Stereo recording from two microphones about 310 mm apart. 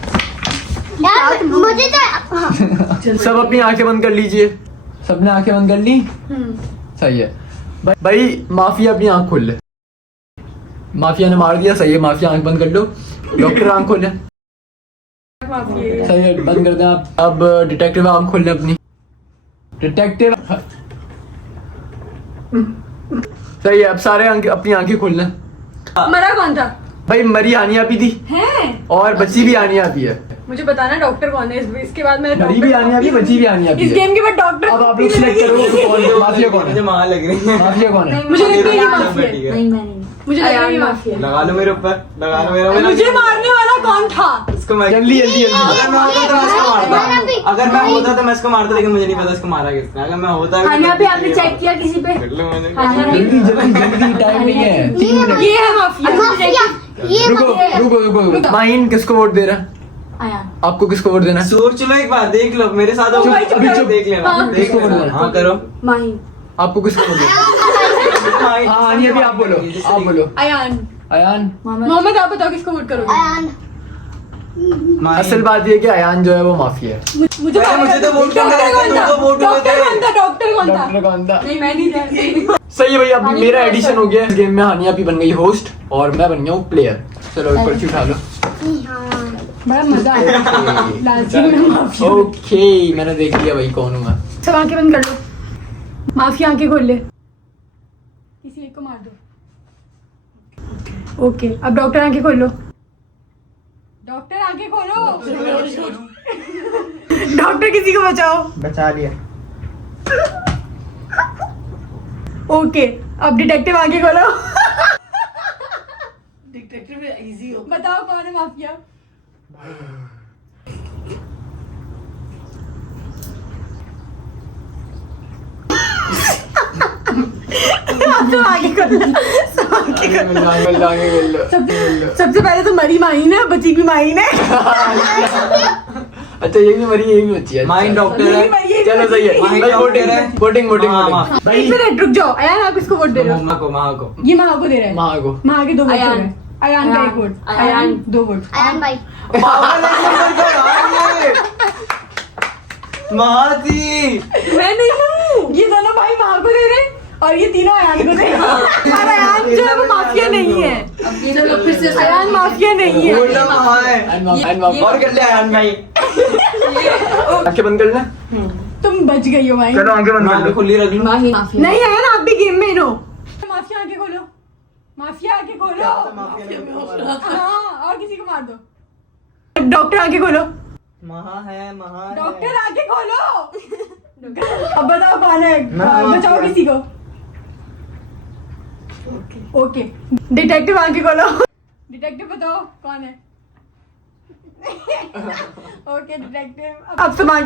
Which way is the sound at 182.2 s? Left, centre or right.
Left.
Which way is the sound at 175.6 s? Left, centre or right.
Left.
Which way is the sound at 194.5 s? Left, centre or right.
Left.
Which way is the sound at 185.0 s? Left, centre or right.
Left.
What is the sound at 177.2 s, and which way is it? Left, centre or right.
A woman's voice, left.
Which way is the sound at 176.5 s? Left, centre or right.
Right.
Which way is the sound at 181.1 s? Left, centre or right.
Centre.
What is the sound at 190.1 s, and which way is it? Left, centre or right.
A woman's voice, centre.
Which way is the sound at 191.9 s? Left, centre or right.
Left.